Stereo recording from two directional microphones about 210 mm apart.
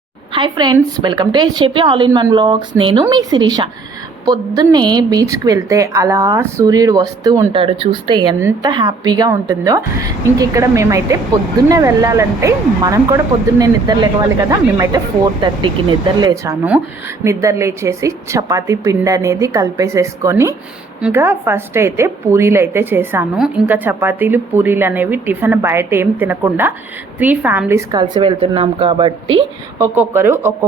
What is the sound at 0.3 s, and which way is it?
A woman's voice, 20° right (ahead or behind).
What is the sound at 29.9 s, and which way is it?
A woman's voice, 10° right (ahead or behind).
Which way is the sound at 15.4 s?
20° right (ahead or behind).